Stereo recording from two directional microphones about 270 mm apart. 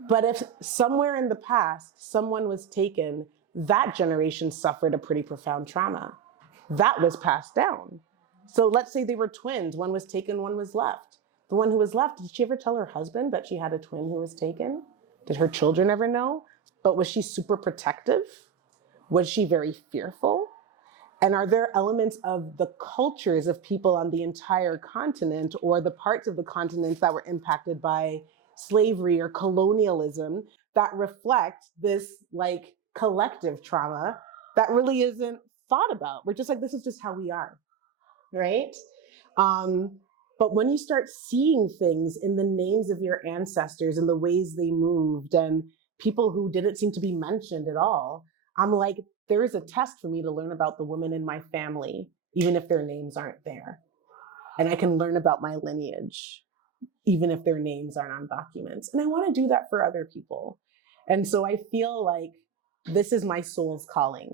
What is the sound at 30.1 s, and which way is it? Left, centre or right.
Speech, centre.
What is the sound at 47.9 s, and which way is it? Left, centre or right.
Speech, right.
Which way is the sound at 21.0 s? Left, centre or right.
Centre.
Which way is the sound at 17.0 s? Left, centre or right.
Centre.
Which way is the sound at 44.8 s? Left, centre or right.
Right.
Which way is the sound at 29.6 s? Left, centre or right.
Right.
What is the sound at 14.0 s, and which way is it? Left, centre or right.
Speech, right.